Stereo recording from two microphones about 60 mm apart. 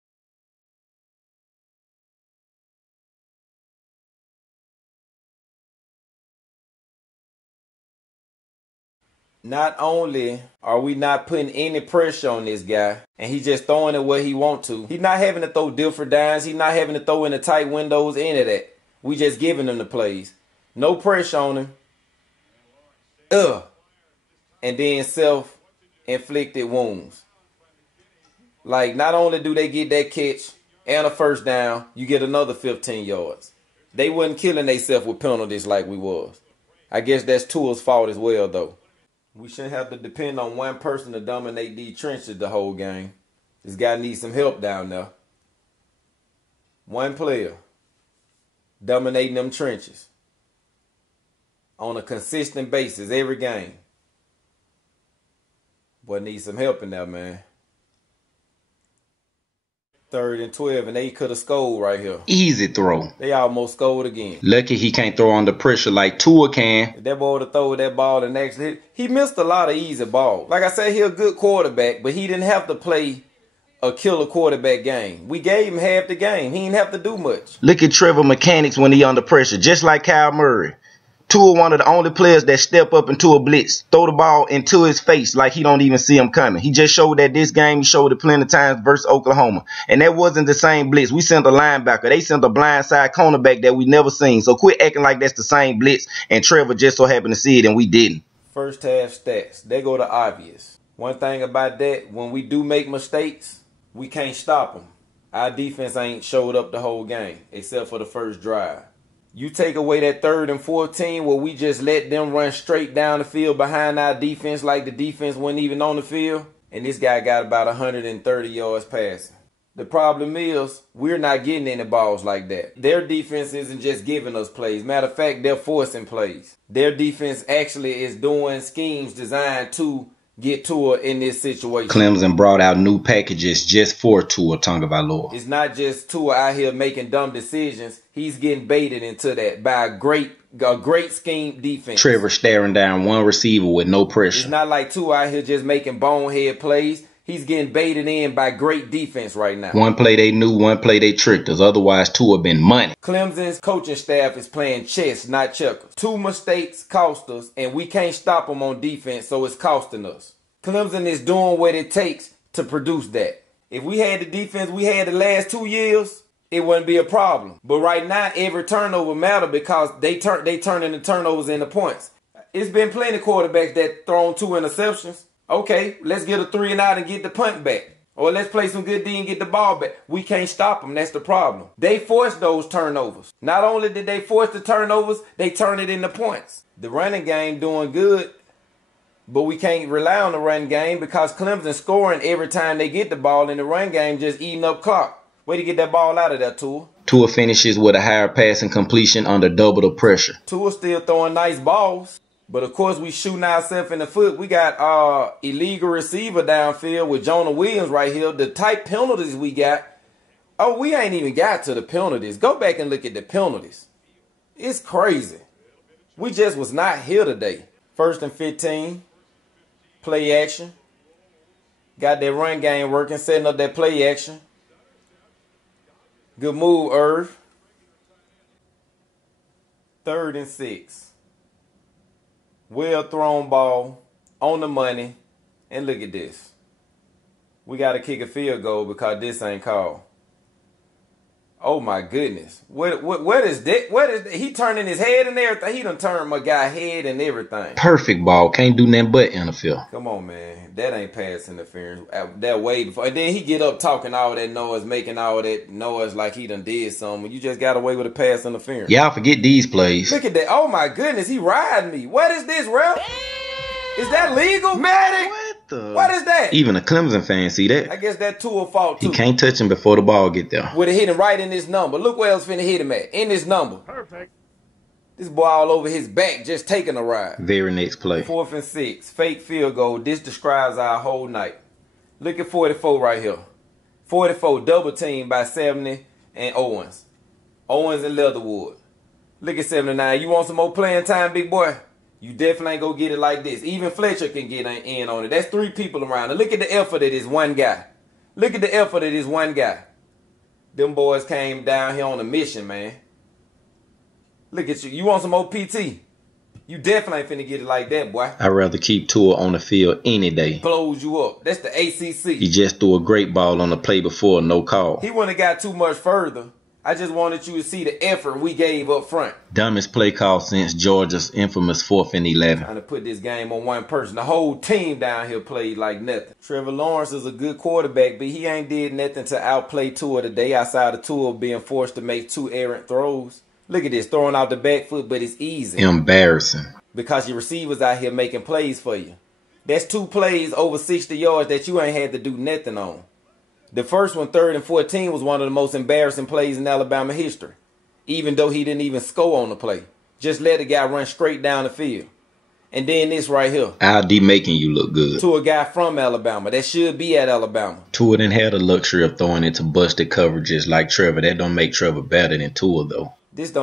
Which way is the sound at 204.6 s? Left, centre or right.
Left.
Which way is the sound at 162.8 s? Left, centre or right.
Left.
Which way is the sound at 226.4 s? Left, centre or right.
Left.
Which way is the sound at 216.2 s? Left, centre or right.
Left.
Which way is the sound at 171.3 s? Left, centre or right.
Left.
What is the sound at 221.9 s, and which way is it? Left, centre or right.
A man's voice, left.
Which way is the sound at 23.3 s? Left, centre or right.
Left.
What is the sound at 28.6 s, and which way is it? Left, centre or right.
A man's voice, left.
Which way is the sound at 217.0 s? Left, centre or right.
Left.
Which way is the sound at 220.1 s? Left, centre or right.
Left.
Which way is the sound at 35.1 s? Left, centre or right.
Centre.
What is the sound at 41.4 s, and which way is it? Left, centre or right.
Speech, left.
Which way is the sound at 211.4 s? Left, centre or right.
Left.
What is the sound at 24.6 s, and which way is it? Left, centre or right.
Speech, left.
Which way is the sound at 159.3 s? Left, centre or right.
Left.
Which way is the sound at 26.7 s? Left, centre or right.
Left.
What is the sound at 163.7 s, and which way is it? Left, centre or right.
Speech, left.